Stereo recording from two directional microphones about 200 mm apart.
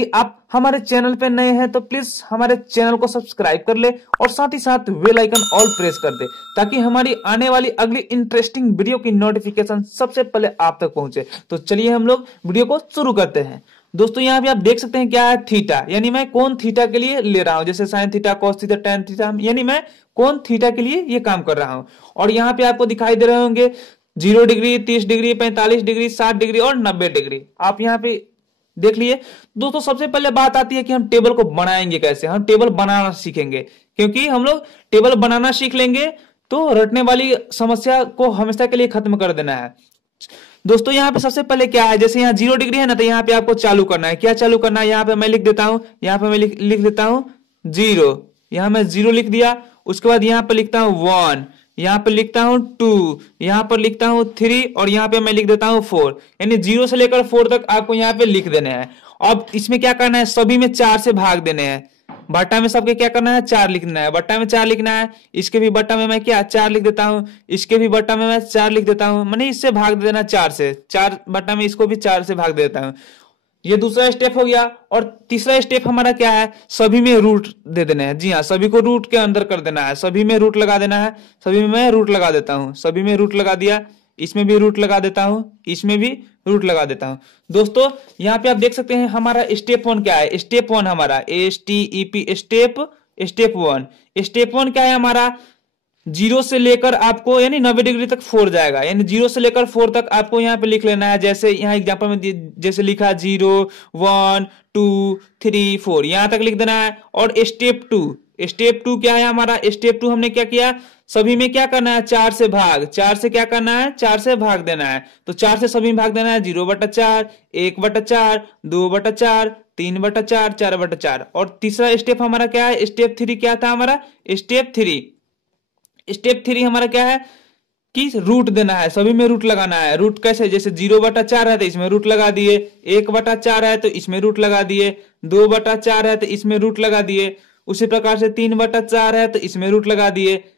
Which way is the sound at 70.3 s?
45° left (ahead or behind).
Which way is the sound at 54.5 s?
50° left (ahead or behind).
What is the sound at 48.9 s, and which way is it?
A man's voice, 40° left (ahead or behind).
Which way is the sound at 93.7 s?
35° left (ahead or behind).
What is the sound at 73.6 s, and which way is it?
A man's voice, 20° left (ahead or behind).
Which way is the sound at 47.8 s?
15° left (ahead or behind).